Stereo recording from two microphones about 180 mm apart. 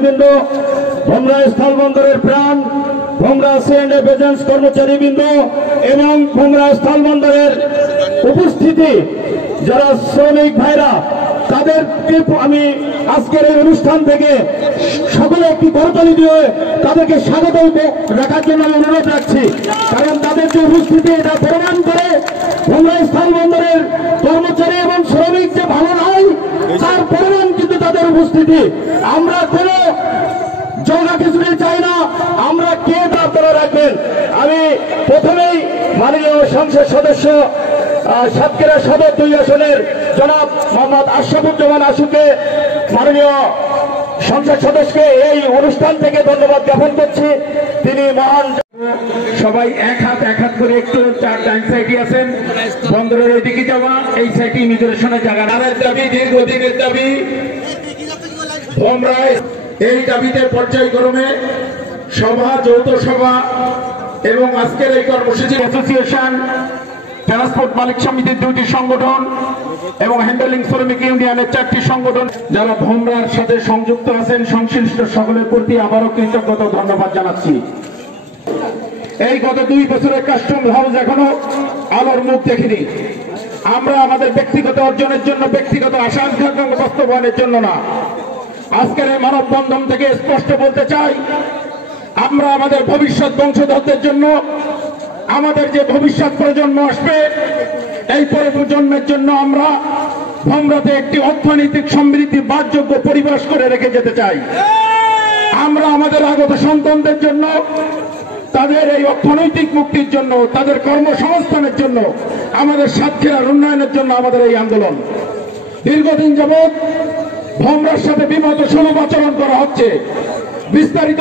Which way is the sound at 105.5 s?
45° left (ahead or behind).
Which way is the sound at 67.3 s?
35° left (ahead or behind).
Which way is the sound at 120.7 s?
50° left (ahead or behind).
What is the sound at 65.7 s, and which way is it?
A man's voice, 35° left (ahead or behind).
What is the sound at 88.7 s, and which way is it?
A man's voice, 50° left (ahead or behind).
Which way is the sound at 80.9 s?
50° left (ahead or behind).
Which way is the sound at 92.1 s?
55° left (ahead or behind).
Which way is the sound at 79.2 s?
50° left (ahead or behind).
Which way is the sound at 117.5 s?
55° left (ahead or behind).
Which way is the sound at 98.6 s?
50° left (ahead or behind).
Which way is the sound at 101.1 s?
50° left (ahead or behind).